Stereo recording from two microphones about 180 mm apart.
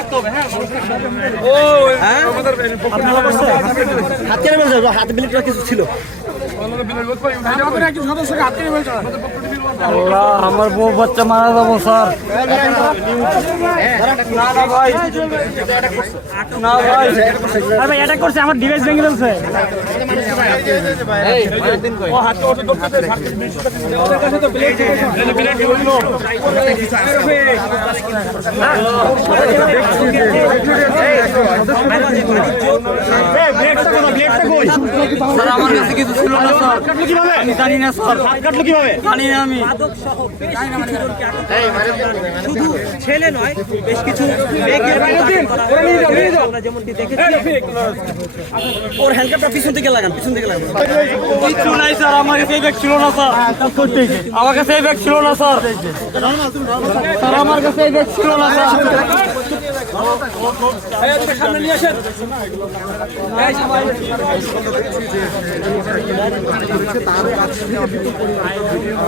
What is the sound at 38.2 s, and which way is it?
Speech, 50° left (ahead or behind).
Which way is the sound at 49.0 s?
70° right (ahead or behind).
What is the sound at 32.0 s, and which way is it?
Speech, 70° left (ahead or behind).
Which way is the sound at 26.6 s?
50° left (ahead or behind).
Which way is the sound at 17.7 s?
15° right (ahead or behind).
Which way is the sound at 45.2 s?
60° left (ahead or behind).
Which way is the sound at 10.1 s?
10° right (ahead or behind).